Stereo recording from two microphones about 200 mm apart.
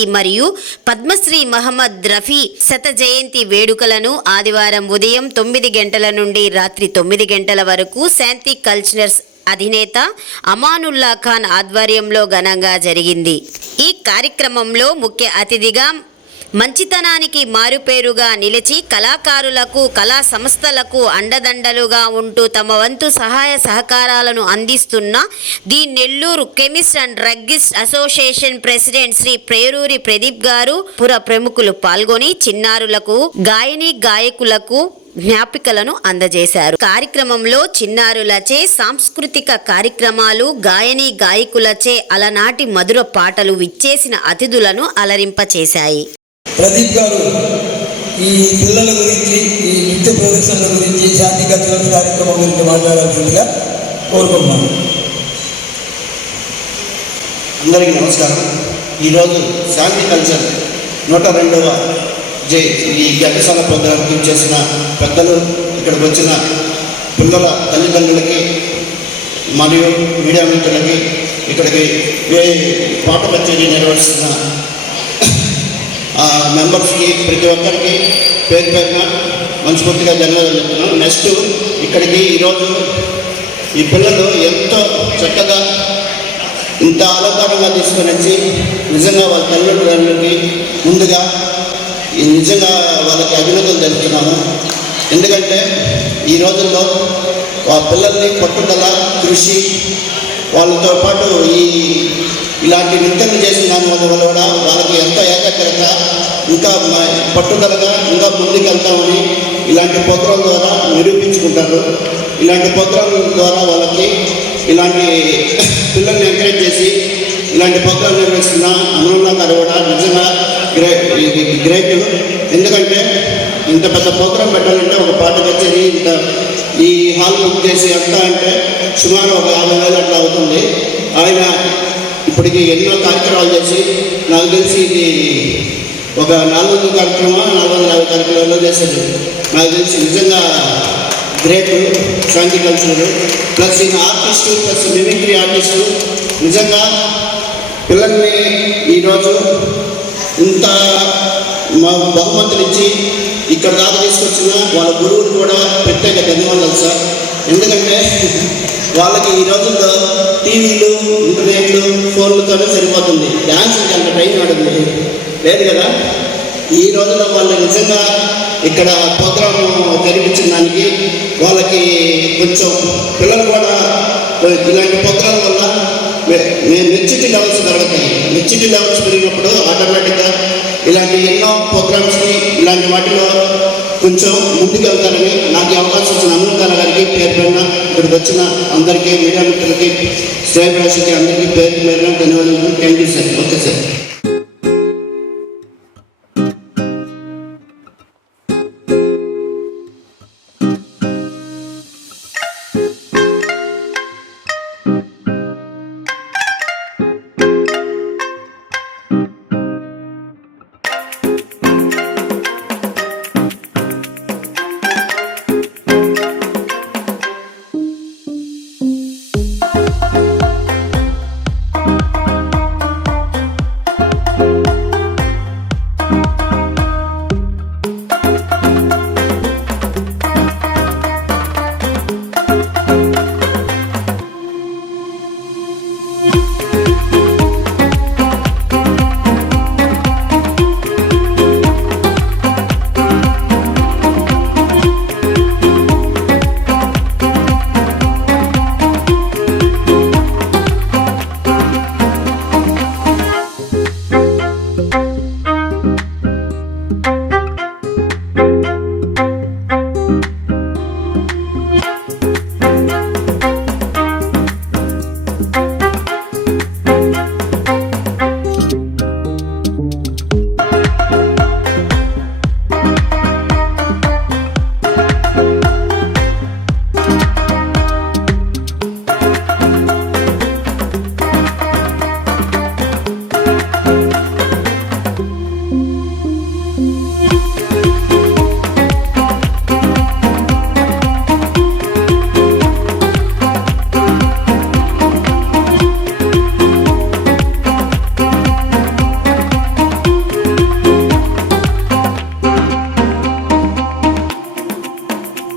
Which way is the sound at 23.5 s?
90° right.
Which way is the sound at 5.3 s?
60° right (ahead or behind).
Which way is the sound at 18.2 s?
55° right (ahead or behind).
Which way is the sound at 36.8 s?
70° right (ahead or behind).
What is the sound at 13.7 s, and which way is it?
Speech, 60° right (ahead or behind).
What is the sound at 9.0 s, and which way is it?
A woman's voice, 55° right (ahead or behind).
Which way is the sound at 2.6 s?
85° right.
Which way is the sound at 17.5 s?
90° right.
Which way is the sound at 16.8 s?
70° right (ahead or behind).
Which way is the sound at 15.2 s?
55° right (ahead or behind).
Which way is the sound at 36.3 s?
55° right (ahead or behind).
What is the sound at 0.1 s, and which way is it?
A woman's voice, 90° right.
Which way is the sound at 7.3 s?
55° right (ahead or behind).